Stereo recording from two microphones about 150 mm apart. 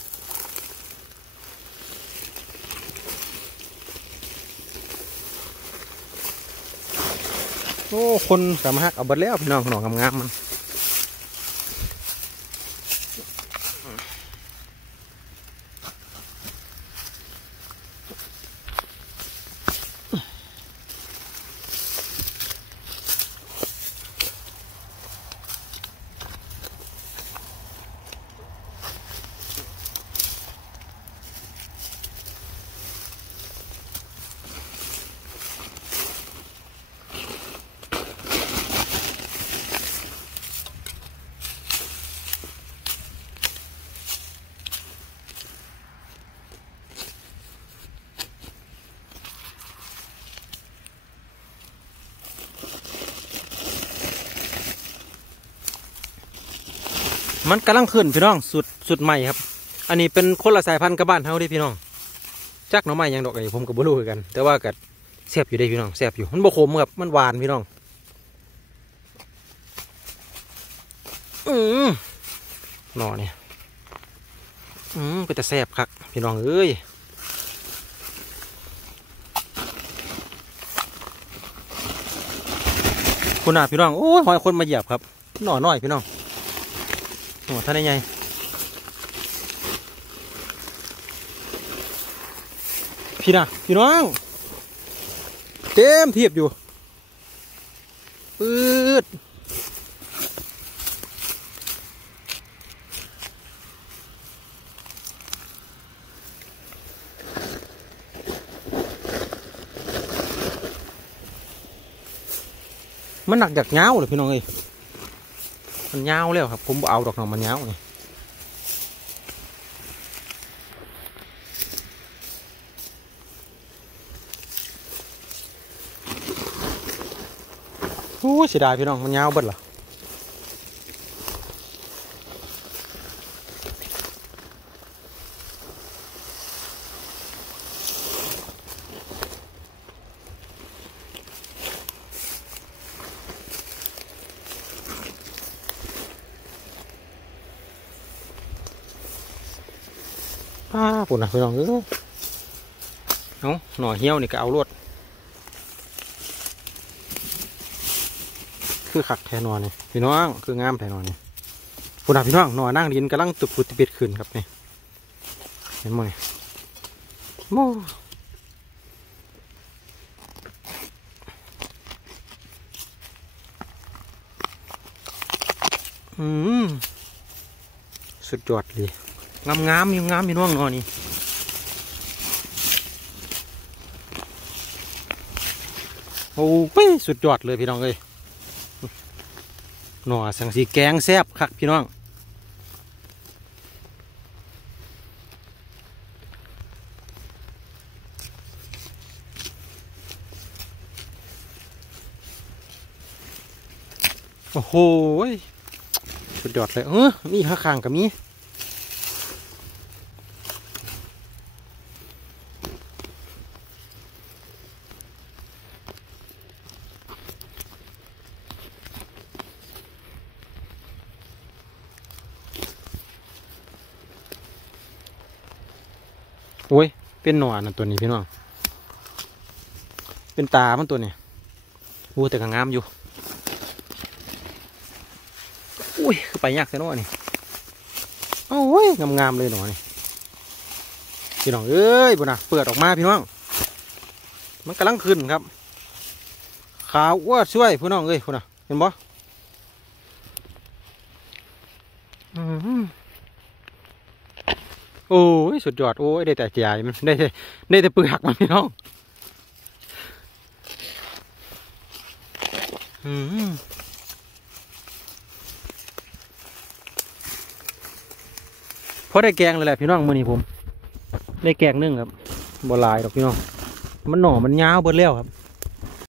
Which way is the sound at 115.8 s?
5° right (ahead or behind).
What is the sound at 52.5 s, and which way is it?
Crumpling, 45° right (ahead or behind).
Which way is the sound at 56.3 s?
40° right (ahead or behind).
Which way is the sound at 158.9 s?
20° right (ahead or behind).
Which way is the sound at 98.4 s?
25° right (ahead or behind).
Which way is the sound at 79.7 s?
45° right (ahead or behind).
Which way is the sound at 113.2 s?
20° right (ahead or behind).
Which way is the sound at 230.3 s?
30° right (ahead or behind).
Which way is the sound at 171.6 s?
20° right (ahead or behind).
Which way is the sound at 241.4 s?
25° right (ahead or behind).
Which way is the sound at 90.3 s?
20° right (ahead or behind).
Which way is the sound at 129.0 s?
25° right (ahead or behind).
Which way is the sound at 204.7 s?
5° left (ahead or behind).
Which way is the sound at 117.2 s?
20° right (ahead or behind).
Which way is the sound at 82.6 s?
60° right (ahead or behind).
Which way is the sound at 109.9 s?
15° left (ahead or behind).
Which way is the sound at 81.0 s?
25° right (ahead or behind).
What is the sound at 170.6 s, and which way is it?
Dog, 10° right (ahead or behind).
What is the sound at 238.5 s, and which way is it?
Speech, 15° right (ahead or behind).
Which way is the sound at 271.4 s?
50° right (ahead or behind).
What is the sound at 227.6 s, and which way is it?
Speech, 20° right (ahead or behind).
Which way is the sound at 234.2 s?
65° right (ahead or behind).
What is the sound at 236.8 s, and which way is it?
Speech, 10° right (ahead or behind).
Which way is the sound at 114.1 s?
45° right (ahead or behind).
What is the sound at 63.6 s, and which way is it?
Speech, 15° right (ahead or behind).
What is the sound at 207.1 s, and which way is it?
Speech, 30° right (ahead or behind).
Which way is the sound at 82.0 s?
35° right (ahead or behind).